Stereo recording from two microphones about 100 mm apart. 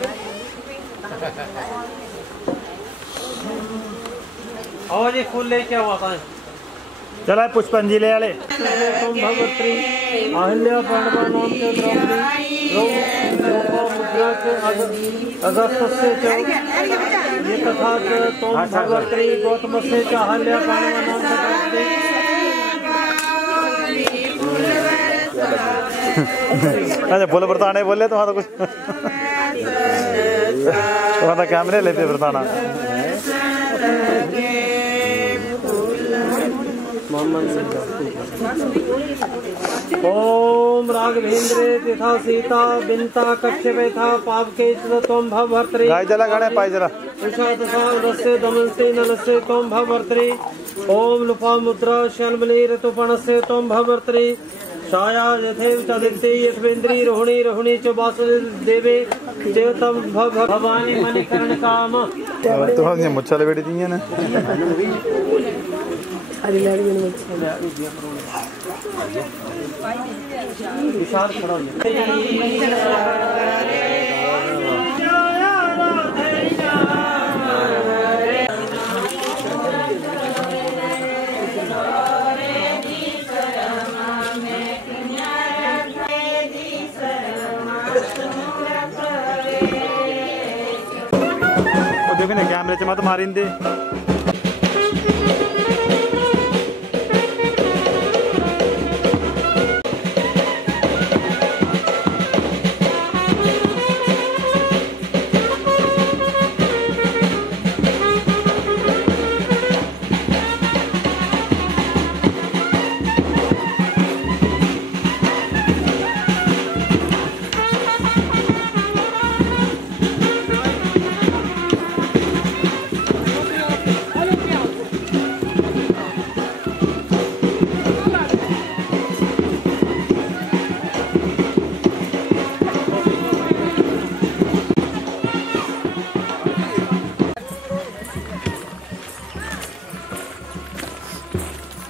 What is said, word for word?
और ये फूल ले क्या हुआ था? चला पुष्पांजलि वाले भगवती अहिल्या पांडवा नाम के मुद्रा के अगस्त से ये तथा तोम भगवती गौतम से अहिल्या पांडवा नाम से अच्छा बोले बरताने बोले तुम्हारा कुछ तुम्हारा कैमरे लेते बरताना ओम राघवेंद्रे तथा सीता बिंता कच्छपे था पाप के तोम भवभर्त्री गाय जला गाने पाई जरा उषा तथा रस्य दमन से नलस्य तोम भवभर्त्री ओम लुपा मुद्रा शलमली ऋतुपणस्य तोम भवभर्त्री छाया यथेव चदित्ते यथवेंद्री रोहिणी रोहिणी च वासुदेवे देवतम भवानी मणिकर्ण काम तुम्हारी मुच्छा बेटी थी ना विशाल खड़ा देखो ना कैमरे च मत मारिंदे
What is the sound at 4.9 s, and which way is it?
Speech, 15° left (ahead or behind).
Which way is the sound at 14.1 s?
20° right (ahead or behind).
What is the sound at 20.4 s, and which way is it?
Chant, 25° right (ahead or behind).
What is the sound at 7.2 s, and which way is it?
A man's voice, 5° right (ahead or behind).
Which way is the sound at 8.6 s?
20° right (ahead or behind).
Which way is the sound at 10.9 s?
20° right (ahead or behind).